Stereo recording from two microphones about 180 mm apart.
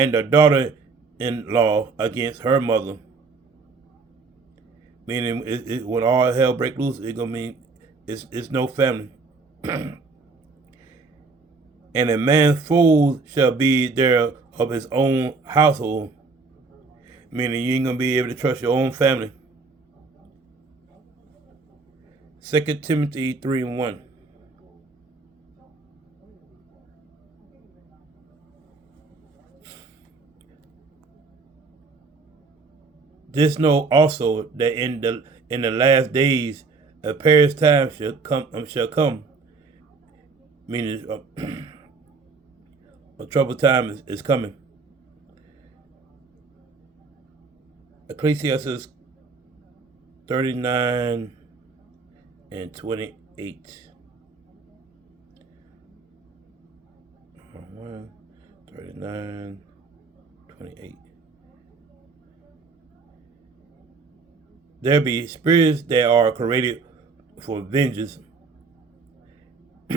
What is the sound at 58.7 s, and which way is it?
Speech, 25° right (ahead or behind).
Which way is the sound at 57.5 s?
25° right (ahead or behind).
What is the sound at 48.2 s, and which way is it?
A man's voice, 15° right (ahead or behind).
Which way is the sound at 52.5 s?
25° right (ahead or behind).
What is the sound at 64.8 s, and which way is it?
Speech, 20° right (ahead or behind).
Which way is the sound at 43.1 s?
20° right (ahead or behind).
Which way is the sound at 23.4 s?
20° right (ahead or behind).